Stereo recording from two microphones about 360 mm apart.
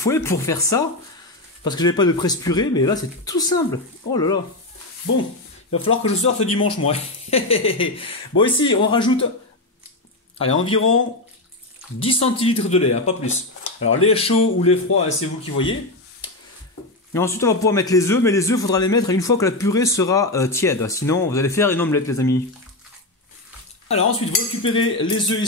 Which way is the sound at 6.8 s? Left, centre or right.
Centre.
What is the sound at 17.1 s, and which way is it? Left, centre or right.
A man's voice, centre.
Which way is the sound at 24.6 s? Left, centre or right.
Left.